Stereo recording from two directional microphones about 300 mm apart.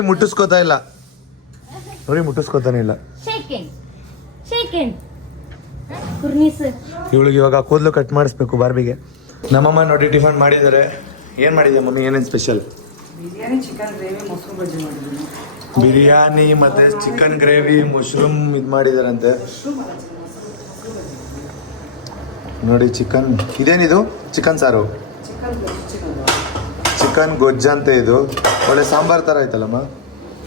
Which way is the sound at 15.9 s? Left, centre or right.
Left.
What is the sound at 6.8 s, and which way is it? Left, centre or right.
A woman's voice, centre.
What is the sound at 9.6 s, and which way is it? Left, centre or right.
A man's voice, centre.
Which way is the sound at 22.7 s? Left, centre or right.
Centre.